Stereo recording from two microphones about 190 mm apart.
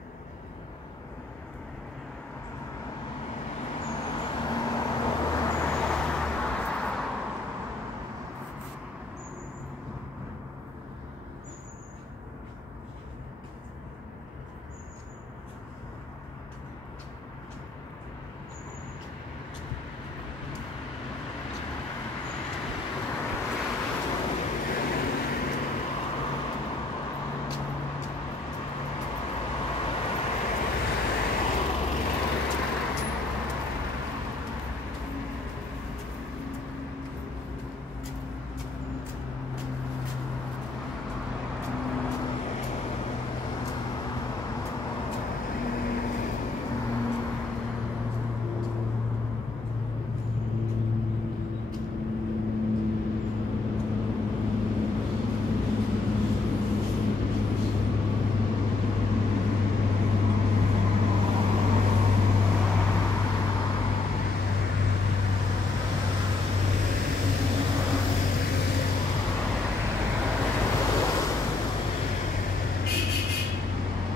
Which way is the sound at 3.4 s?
35° left (ahead or behind).